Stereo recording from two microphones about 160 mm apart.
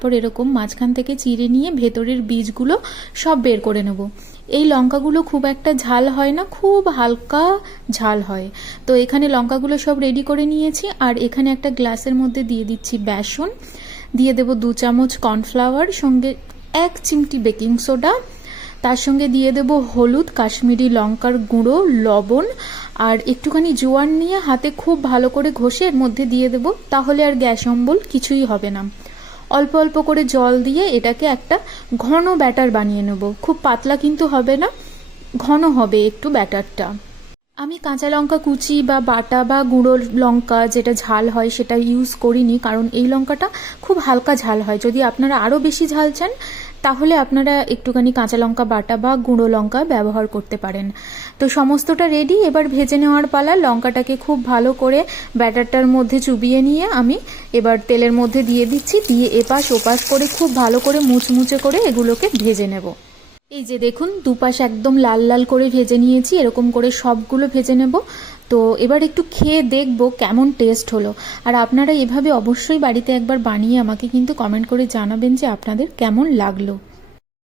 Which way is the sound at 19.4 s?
25° right (ahead or behind).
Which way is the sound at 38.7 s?
30° right (ahead or behind).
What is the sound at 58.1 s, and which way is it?
A woman's voice, 15° right (ahead or behind).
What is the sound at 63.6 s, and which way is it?
A woman's voice, 30° right (ahead or behind).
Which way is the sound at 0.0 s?
30° right (ahead or behind).